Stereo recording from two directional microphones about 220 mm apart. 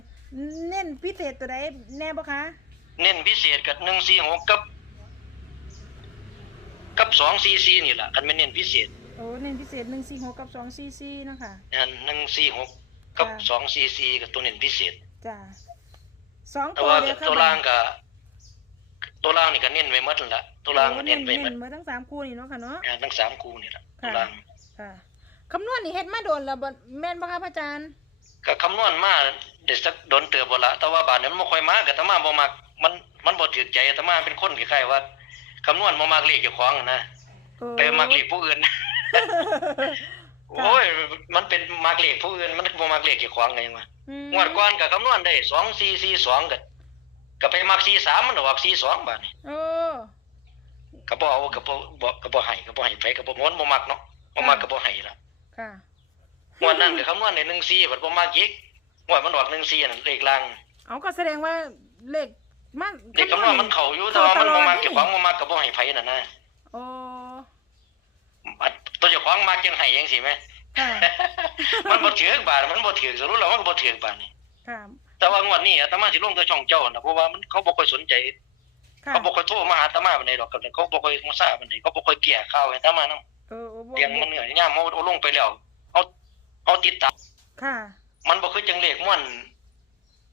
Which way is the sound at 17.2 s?
50° left (ahead or behind).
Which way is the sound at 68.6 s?
50° left (ahead or behind).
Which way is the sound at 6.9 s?
50° left (ahead or behind).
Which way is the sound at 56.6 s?
50° left (ahead or behind).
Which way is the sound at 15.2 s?
15° right (ahead or behind).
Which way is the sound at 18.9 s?
50° left (ahead or behind).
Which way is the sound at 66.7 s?
10° right (ahead or behind).